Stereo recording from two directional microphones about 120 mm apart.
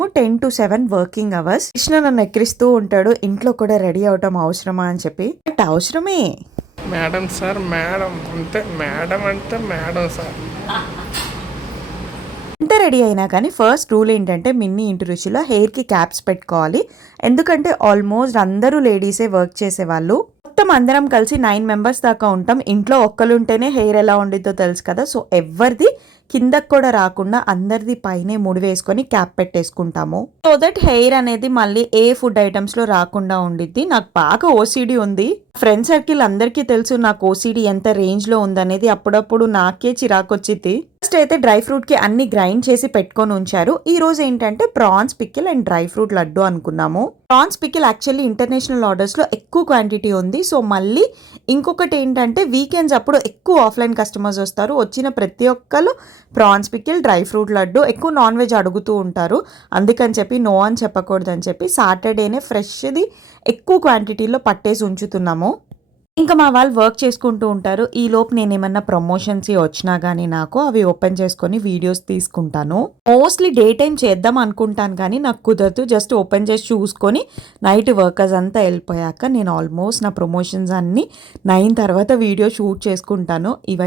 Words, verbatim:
Ten to seven working hours. Krishna నన్ను ఎక్కిరిస్తూ ఉంటాడు, ఇంట్లో కూడా రెడీ అవటం అవసరమా అని చెప్పి. బట్ అవసరమే మేడం సార్, మేడం అంతే, మేడం అంటే మేడం సార్. ఎంత రెడీ అయినా కానీ ఫస్ట్ రూల్ ఏంటంటే మిన్నీ ఇంటి రుచిలో హెయిర్కి క్యాప్స్ పెట్టుకోవాలి. ఎందుకంటే ఆల్మోస్ట్ అందరూ లేడీసే వర్క్ చేసేవాళ్ళు. మొత్తం అందరం కలిసి నైన్ మెంబర్స్ దాకా ఉంటాం. ఇంట్లో ఒక్కరు ఉంటేనే హెయిర్ ఎలా ఉండిద్దో తెలుసు కదా. సో ఎవరిది కిందకు కూడా రాకుండా అందరిది పైనే ముడి వేసుకొని క్యాప్ పెట్టేసుకుంటాము. సో దట్ హెయిర్ అనేది మళ్ళీ ఏ ఫుడ్ ఐటమ్స్ లో రాకుండా ఉండిద్ది. నాకు బాగా ఓసిడి ఉంది. ఫ్రెండ్ సర్కిల్ అందరికీ తెలుసు నాకు ఓసిడి ఎంత రేంజ్ లో ఉందనేది. అప్పుడప్పుడు నాకే చిరాకు వచ్చింది. ఫస్ట్ అయితే డ్రై ఫ్రూట్ కి అన్ని గ్రైండ్ చేసి పెట్టుకొని ఉంచారు. ఈ రోజు ఏంటంటే prawns pickle and dry fruit laddu అనుకున్నాము. Prawns pickle actually international orders లో ఎక్కువ క్వాంటిటీ ఉంది. సో మళ్ళీ ఇంకొకటి ఏంటంటే వీకెండ్స్ అప్పుడు ఎక్కువ ఆఫ్లైన్ కస్టమర్స్ వస్తారు. వచ్చిన ప్రతి ఒక్కరు prawns pickle, dry fruit laddu, ఎక్కువ నాన్ వెజ్ అడుగుతూ ఉంటారు. అందుకని చెప్పి నో అని చెప్పకూడదని చెప్పి సాటర్డేనే ఫ్రెష్ది ఎక్కువ క్వాంటిటీలో పట్టేసి ఉంచుతున్నాము. ఇంకా మా వాళ్ళు వర్క్ చేసుకుంటూ ఉంటారు. ఈ లోపు నేను ఏమన్నా ప్రమోషన్స్ వచ్చినా కానీ నాకు అవి ఓపెన్ చేసుకొని వీడియోస్ తీసుకుంటాను. మోస్ట్లీ డే టైం చేద్దాం అనుకుంటాను కానీ నాకు కుదరదు. జస్ట్ ఓపెన్ చేసి చూసుకొని నైట్ వర్కర్స్ అంతా వెళ్ళిపోయాక నేను ఆల్మోస్ట్ నా ప్రమోషన్స్ అన్ని నైన్ తర్వాత వీడియో షూట్ చేసుకుంటాను. ఇవి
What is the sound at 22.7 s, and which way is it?
A woman's voice, 35° right (ahead or behind).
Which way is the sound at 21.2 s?
40° right (ahead or behind).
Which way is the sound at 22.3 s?
15° right (ahead or behind).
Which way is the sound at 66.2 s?
50° right (ahead or behind).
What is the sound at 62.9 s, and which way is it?
A woman's voice, 30° right (ahead or behind).